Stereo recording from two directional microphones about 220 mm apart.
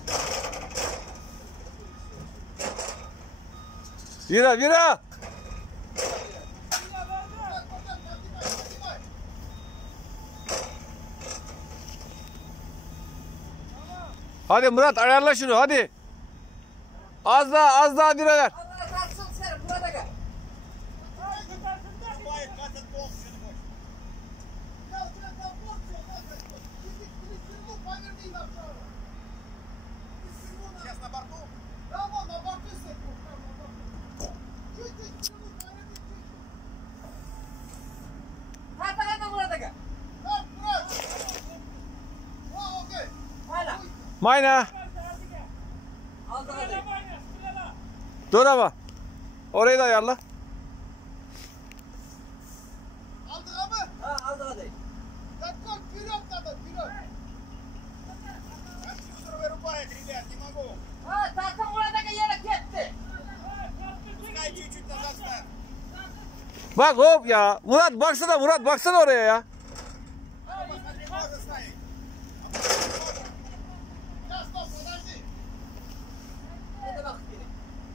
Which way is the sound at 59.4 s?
20° left (ahead or behind).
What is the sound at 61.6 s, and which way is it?
Music, centre (ahead or behind).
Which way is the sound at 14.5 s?
5° left (ahead or behind).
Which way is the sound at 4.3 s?
10° left (ahead or behind).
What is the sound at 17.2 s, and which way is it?
Speech, centre (ahead or behind).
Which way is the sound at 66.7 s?
10° left (ahead or behind).